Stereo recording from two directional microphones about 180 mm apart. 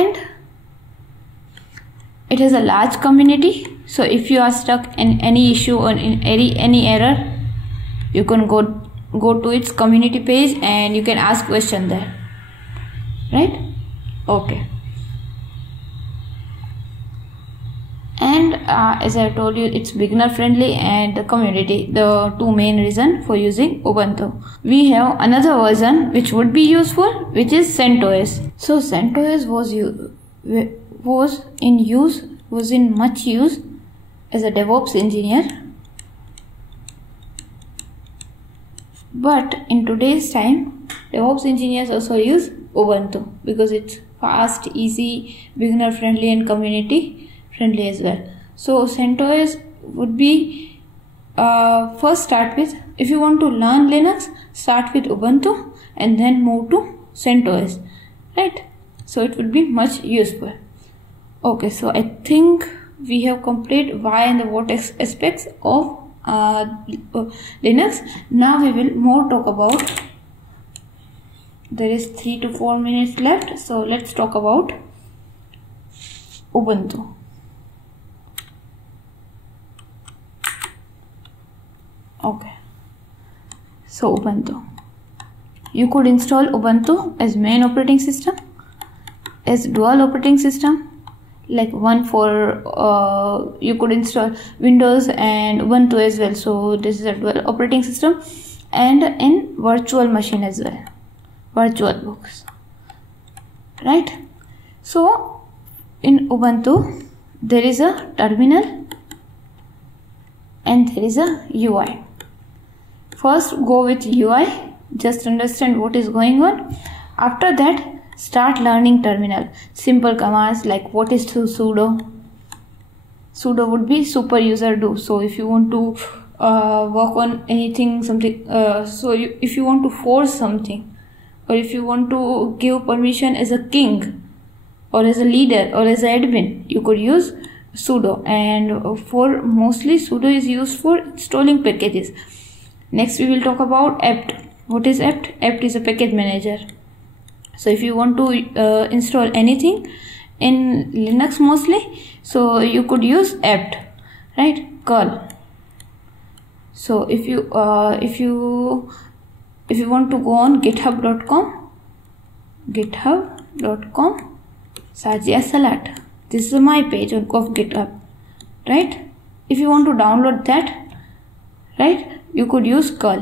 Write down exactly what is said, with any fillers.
it is a large community, so if you are stuck in any issue or in any any error, you can go go to its community page and you can ask question there, right? Okay. And uh, as I told you, it's beginner friendly and the community, the two main reason for using Ubuntu. We have another version which would be useful, which is CentOS. So CentOS was you was in use was in much use as a DevOps engineer, but in today's time DevOps engineers also use Ubuntu because it's fast, easy, beginner friendly and community friendly as well. So CentOS would be uh, first start with, if you want to learn Linux, start with Ubuntu and then move to CentOS, right? So it would be much useful. Okay, so I think we have completed why and the what aspects of uh, Linux. Now we will more talk about, there is three to four minutes left, so let's talk about Ubuntu. Okay, so Ubuntu, you could install Ubuntu as main operating system, as dual operating system, like one for uh, you could install Windows and Ubuntu as well, so this is a dual operating system, and in virtual machine as well, virtual books, right? So in Ubuntu there is a terminal and there is a U I. First go with U I, just understand what is going on. After that start learning terminal, simple commands like what is sudo. Sudo would be super user do. So if you want to uh, work on anything, something, uh, so you, if you want to force something, or if you want to give permission as a king or as a leader or as an admin, you could use sudo. And for mostly sudo is used for installing packages. Next we will talk about apt. What is apt? Apt is a package manager. So if you want to uh, install anything in Linux mostly, so you could use apt, right? Curl. So if you uh, if you if you want to go on github dot com, github dot com, Sajia Salat. This is my page of GitHub, right? If you want to download that, right, you could use curl.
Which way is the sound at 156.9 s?
30° right (ahead or behind).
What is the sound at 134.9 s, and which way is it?
Speech, 35° right (ahead or behind).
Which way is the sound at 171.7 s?
40° right (ahead or behind).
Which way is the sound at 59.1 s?
35° right (ahead or behind).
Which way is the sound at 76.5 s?
35° right (ahead or behind).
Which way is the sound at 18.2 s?
25° right (ahead or behind).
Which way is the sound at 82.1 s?
30° right (ahead or behind).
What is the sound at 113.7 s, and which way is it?
A woman's voice, 30° right (ahead or behind).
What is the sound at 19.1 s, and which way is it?
A woman's voice, 25° right (ahead or behind).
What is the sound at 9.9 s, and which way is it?
A woman's voice, 45° right (ahead or behind).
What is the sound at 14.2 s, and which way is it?
A woman's voice, 30° right (ahead or behind).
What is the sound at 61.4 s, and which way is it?
A woman's voice, 30° right (ahead or behind).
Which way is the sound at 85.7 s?
20° right (ahead or behind).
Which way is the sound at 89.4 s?
20° right (ahead or behind).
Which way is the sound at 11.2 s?
10° right (ahead or behind).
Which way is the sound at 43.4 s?
40° right (ahead or behind).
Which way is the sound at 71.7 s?
35° right (ahead or behind).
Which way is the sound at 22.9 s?
30° right (ahead or behind).